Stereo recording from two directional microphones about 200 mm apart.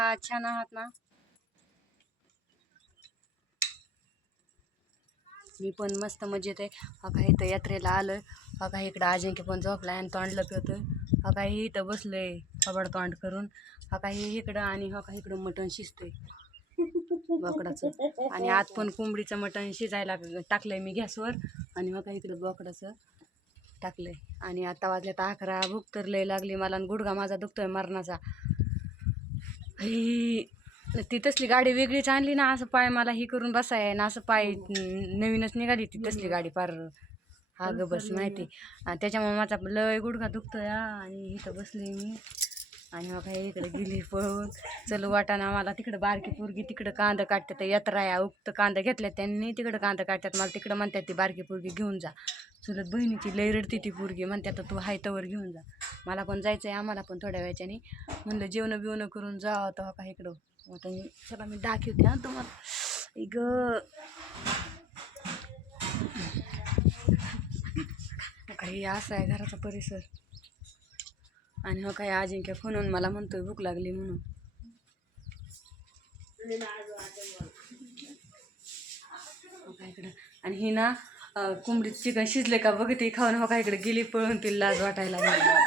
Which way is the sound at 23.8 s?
10° right (ahead or behind).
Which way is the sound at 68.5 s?
Centre (ahead or behind).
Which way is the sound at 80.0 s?
5° right (ahead or behind).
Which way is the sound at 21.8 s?
15° right (ahead or behind).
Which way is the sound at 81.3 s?
5° right (ahead or behind).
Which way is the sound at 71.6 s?
Centre (ahead or behind).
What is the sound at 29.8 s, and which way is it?
Speech, 5° right (ahead or behind).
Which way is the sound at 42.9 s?
20° right (ahead or behind).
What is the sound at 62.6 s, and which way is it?
Speech, centre (ahead or behind).